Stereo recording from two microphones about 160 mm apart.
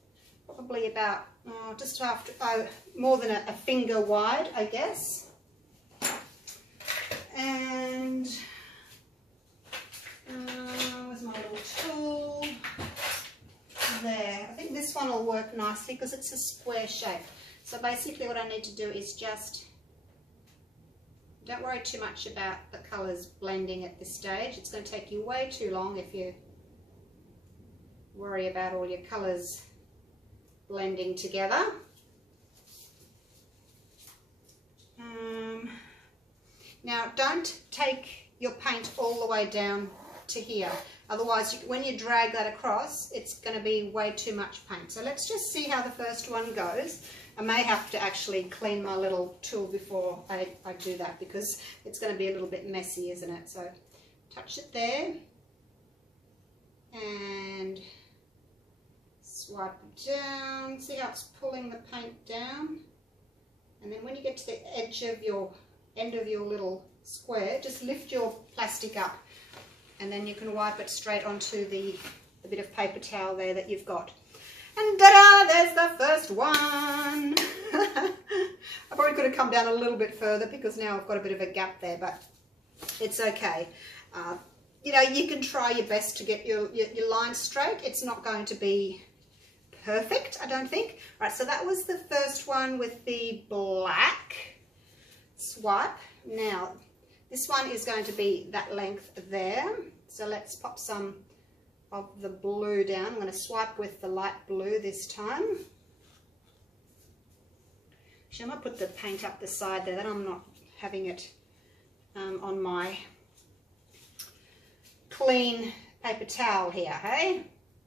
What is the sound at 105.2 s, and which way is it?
Speech, 5° right (ahead or behind).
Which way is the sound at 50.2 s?
30° right (ahead or behind).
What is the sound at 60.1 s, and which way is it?
A child's voice, 35° right (ahead or behind).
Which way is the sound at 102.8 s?
20° right (ahead or behind).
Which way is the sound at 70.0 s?
20° right (ahead or behind).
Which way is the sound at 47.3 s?
10° left (ahead or behind).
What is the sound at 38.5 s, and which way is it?
A woman's voice, 20° right (ahead or behind).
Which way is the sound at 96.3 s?
20° right (ahead or behind).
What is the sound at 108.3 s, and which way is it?
Speech, 5° left (ahead or behind).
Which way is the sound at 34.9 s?
5° right (ahead or behind).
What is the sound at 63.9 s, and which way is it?
A child's voice, 35° right (ahead or behind).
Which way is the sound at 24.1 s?
35° right (ahead or behind).